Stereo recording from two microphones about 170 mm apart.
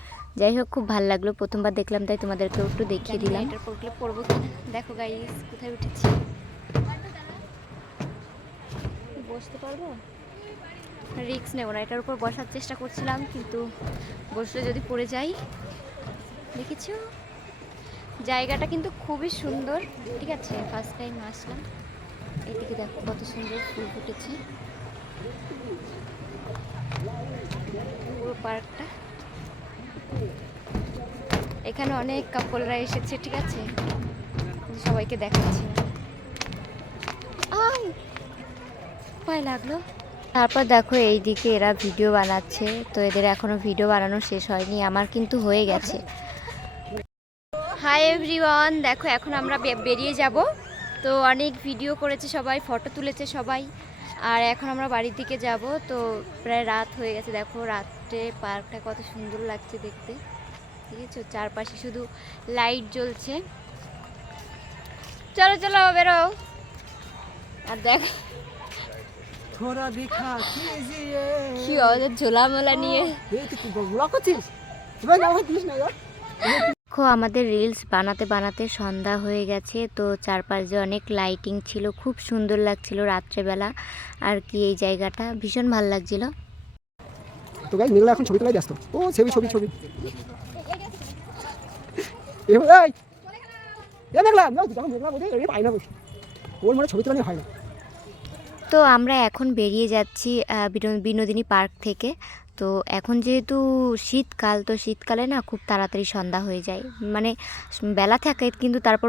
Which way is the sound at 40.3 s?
20° left (ahead or behind).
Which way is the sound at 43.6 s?
15° left (ahead or behind).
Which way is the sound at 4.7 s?
Centre (ahead or behind).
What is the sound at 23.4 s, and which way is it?
Speech, 90° left.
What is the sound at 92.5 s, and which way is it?
Speech, 10° right (ahead or behind).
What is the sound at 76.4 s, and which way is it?
Speech, centre (ahead or behind).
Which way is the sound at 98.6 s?
15° left (ahead or behind).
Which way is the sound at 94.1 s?
5° right (ahead or behind).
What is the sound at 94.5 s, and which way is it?
Speech, 30° right (ahead or behind).